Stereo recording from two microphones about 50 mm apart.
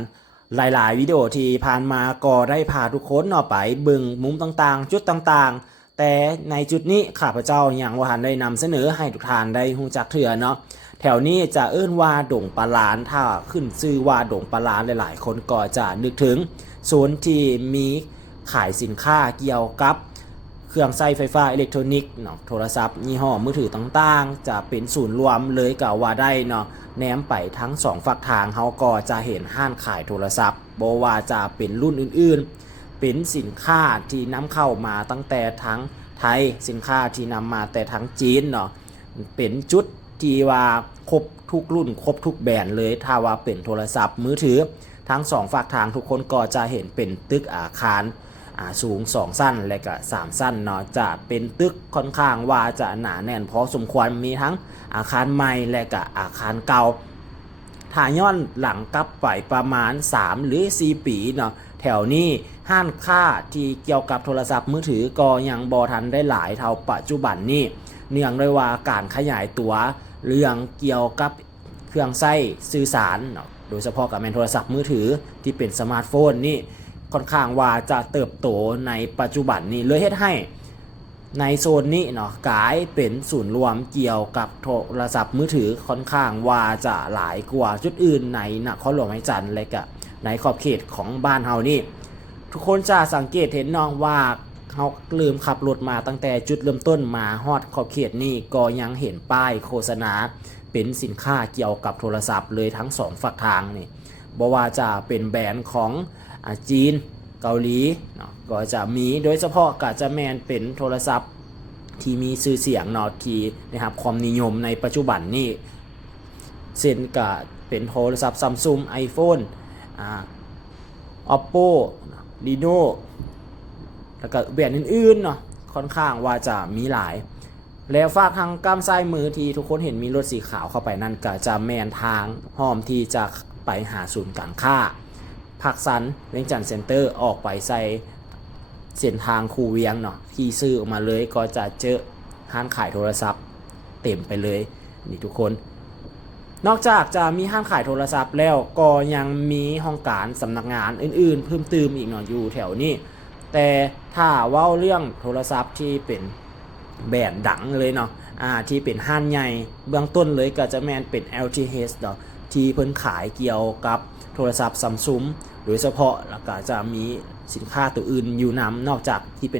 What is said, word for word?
หลายๆวิดีโอที่ผ่านมาก็ได้พาทุกคนเนาะไปเบิ่งมุมต่างๆจุดต่างๆแต่ในจุดนี้ข้าพเจ้ายังบ่ทันได้นำเสนอให้ทุกท่านได้รู้จักเถื่อเนาะแถวนี้จะเอิ้นว่าดงปลาหลานถ้าขึ้นชื่อว่าดงปลาหลานหลายๆคนก็จะนึกถึงศูนย์ที่มีขายสินค้าเกี่ยวกับเครื่องใช้ไฟฟ้าอิเล็กทรอนิกส์เนาะโทรศัพท์ยี่ห้อมือถือต่างๆจะเป็นศูนย์รวมเลยก็ว่าได้เนาะแนมไปทั้งสองฝั่งทางเฮาก็จะเห็นห้างขายโทรศัพท์บ่ว่าจะเป็นรุ่นอื่นๆเป็นสินค้าที่นำเข้ามาตั้งแต่ทั้งไทยสินค้าที่นำมาแต่ทั้งจีนเนาะเป็นจุดที่ว่าครบทุกรุ่นครบทุกแบรนด์เลยถ้าว่าเป็นโทรศัพท์มือถือทั้งสองฝั่งทางทุกคนก็จะเห็นเป็นตึกอาคารสูงสองสั้นและก็สามสั้นเนาะจะเป็นตึกค่อนข้างว่าจะหนาแน่นพอสมควรมีทั้งอาคารใหม่และก็อาคารเก่าถ้าย้อนหลังกลับไปประมาณสามหรือสี่ปีเนาะแถวนี้ห้างค้าที่เกี่ยวกับโทรศัพท์มือถือก็ยังบ่ทันได้หลายเท่าปัจจุบันนี้เนื่องด้วยว่าการขยายตัวเรื่องเกี่ยวกับเครื่องใช้สื่อสารเนาะโดยเฉพาะกับแม่นโทรศัพท์มือถือที่เป็นสมาร์ทโฟนนี่ค่อนข้างว่าจะเติบโตในปัจจุบันนี้เลยเฮ็ดให้ในโซนนี้เนาะกลายเป็นศูนย์รวมเกี่ยวกับโทรศัพท์มือถือค่อนข้างว่าจะหลายกว่าจุดอื่นในนครหลวงไม้จันทร์และก็ในขอบเขตของบ้านเฮานี่ทุกคนจะสังเกตเห็นน้องว่าเฮาลืมขับรถมาตั้งแต่จุดเริ่มต้นมาฮอดขอบเขตนี้ก็ยังเห็นป้ายโฆษณาเป็นสินค้าเกี่ยวกับโทรศัพท์เลยทั้งสองฝั่งทางนี่บ่ว่าจะเป็นแบรนด์ของจีนเกาหลีเนาะก็จะมีโดยเฉพาะก็จะแมนเป็นโทรศัพท์ที่มีชื่อเสียงเนาะที่นะครับความนิยมในปัจจุบันนี้เช่นก็เป็นโทรศัพท์ Samsung iPhone อ่า Oppo Reno แล้วก็แบรนด์อื่นๆเนาะค่อนข้างว่าจะมีหลายแล้วฝากทางก้ามซ้ายมือที่ทุกคนเห็นมีรถสีขาวเข้าไปนั่นก็จะแมนทางห้อมที่จะไปหาศูนย์การค้าผักสันเวียงจันทร์เซ็นเตอร์ออกไปใส่เส้นทางคูเวียงเนาะที่ซื้อออกมาเลยก็จะเจอห้างขายโทรศัพท์เต็มไปเลยนี่ทุกคนนอกจากจะมีห้างขายโทรศัพท์แล้วก็ยังมีห้องการสำนักงานอื่นๆเพิ่มเติมอีกเนาะอยู่แถวนี้แต่ถ้าเว้าเรื่องโทรศัพท์ที่เป็นแบรนด์ดังเลยเนาะอ่าที่เป็นห้างใหญ่เบื้องต้นเลยก็จะแม่นเป็น แอล ที เอช เนาะที่เพิ่นขายเกี่ยวกับโทรศัพท์ Samsung โดยเฉพาะแล้วก็จะมีสินค้าตัวอื่นอยู่นำนอกจากที่เป็น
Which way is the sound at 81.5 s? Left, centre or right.
Right.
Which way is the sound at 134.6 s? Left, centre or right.
Right.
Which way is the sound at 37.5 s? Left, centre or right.
Right.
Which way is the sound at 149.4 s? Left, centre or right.
Right.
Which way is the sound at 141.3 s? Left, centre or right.
Right.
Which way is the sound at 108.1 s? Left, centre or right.
Right.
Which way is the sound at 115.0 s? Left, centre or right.
Right.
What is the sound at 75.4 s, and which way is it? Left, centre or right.
Speech, right.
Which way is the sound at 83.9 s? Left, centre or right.
Right.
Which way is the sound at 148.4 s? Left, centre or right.
Right.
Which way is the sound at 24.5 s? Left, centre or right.
Right.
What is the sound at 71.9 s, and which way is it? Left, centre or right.
Speech, right.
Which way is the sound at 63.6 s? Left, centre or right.
Right.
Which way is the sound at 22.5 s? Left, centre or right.
Right.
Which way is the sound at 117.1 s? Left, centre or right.
Right.